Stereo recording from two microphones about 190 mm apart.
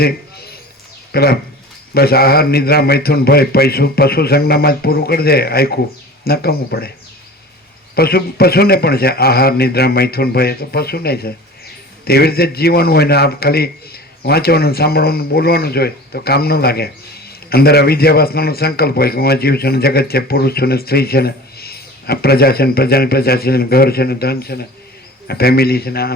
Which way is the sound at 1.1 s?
55° left (ahead or behind).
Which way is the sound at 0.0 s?
55° left (ahead or behind).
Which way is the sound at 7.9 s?
55° left (ahead or behind).